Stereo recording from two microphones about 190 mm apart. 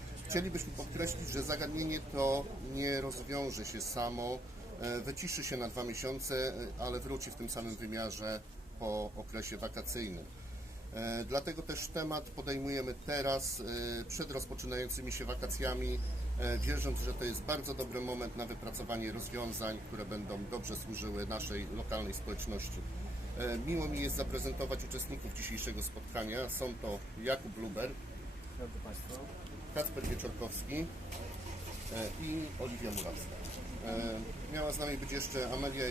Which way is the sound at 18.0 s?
15° right (ahead or behind).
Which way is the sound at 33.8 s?
15° right (ahead or behind).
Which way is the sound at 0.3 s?
15° right (ahead or behind).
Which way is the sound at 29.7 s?
10° right (ahead or behind).